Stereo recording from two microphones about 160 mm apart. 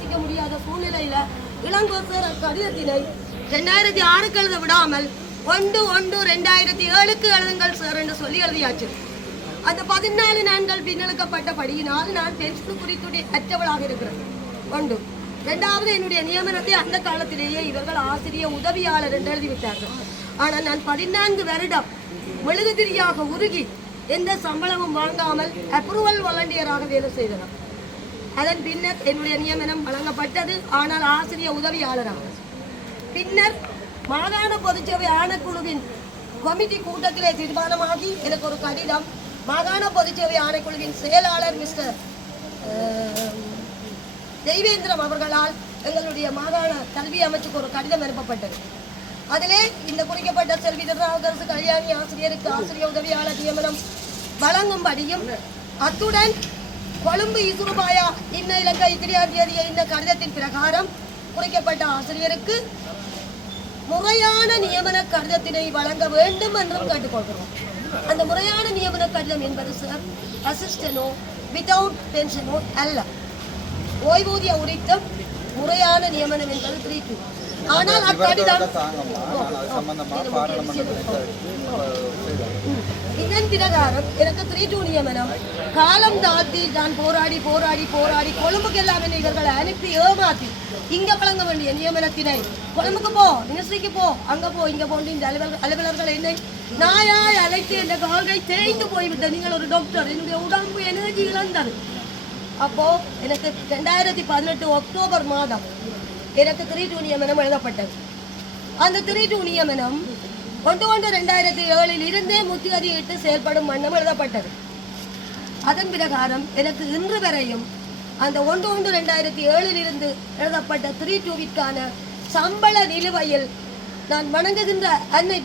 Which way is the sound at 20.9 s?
15° left (ahead or behind).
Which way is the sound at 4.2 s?
20° left (ahead or behind).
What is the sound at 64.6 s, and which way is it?
A woman's voice, 25° left (ahead or behind).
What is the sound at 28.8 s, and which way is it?
A woman's voice, 20° left (ahead or behind).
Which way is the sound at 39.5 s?
25° left (ahead or behind).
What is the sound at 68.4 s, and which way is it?
A woman's voice, 25° left (ahead or behind).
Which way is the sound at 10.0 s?
20° left (ahead or behind).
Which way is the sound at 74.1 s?
25° left (ahead or behind).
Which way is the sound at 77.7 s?
25° left (ahead or behind).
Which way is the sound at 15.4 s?
15° left (ahead or behind).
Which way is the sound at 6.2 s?
20° left (ahead or behind).